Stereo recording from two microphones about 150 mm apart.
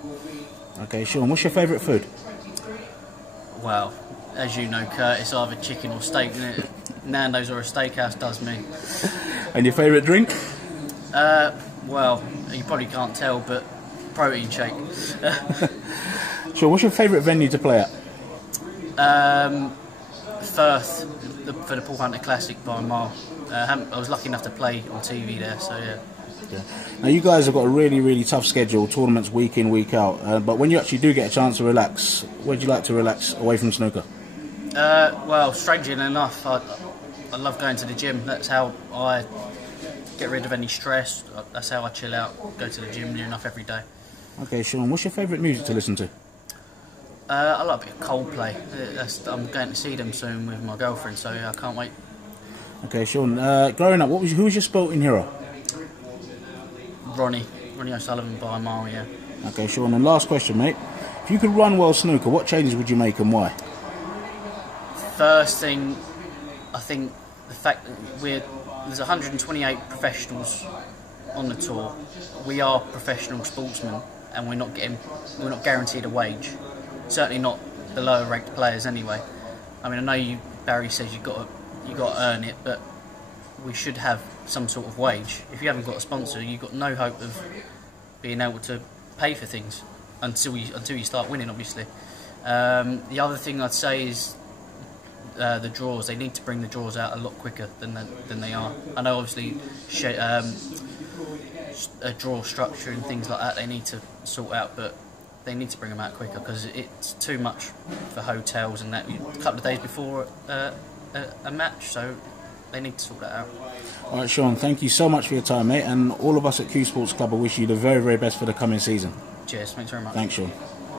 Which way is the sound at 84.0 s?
Centre (ahead or behind).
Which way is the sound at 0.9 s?
15° right (ahead or behind).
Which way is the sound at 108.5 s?
5° left (ahead or behind).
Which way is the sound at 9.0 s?
15° right (ahead or behind).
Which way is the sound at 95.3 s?
10° left (ahead or behind).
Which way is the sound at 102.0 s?
5° left (ahead or behind).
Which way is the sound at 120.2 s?
10° right (ahead or behind).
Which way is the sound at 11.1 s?
10° left (ahead or behind).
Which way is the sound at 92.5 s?
5° left (ahead or behind).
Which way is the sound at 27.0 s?
15° right (ahead or behind).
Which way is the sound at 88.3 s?
10° left (ahead or behind).